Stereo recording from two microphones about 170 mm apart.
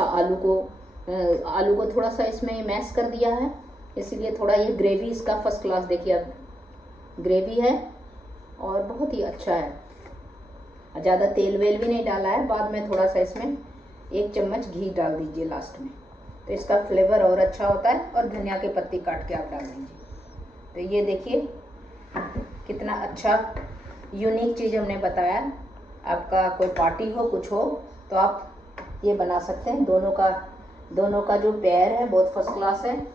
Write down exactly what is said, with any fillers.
आलू को आलू को थोड़ा सा इसमें मैश कर दिया है, इसलिए थोड़ा ये ग्रेवी इसका फर्स्ट क्लास देखिए अब ग्रेवी है और बहुत ही अच्छा है। ज़्यादा तेल वेल भी नहीं डाला है, बाद में थोड़ा सा इसमें एक चम्मच घी डाल दीजिए लास्ट में, तो इसका फ्लेवर और अच्छा होता है। और धनिया की पत्ती काट के आप डाल दीजिए। तो ये देखिए कितना अच्छा यूनिक चीज़ हमने बताया। आपका कोई पार्टी हो कुछ हो तो आप ये बना सकते हैं। दोनों का दोनों का जो पेयर है बहुत फर्स्ट क्लास है।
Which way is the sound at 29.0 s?
20° right (ahead or behind).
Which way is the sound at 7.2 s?
Centre (ahead or behind).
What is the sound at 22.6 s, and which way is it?
A woman's voice, centre (ahead or behind).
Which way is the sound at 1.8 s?
Centre (ahead or behind).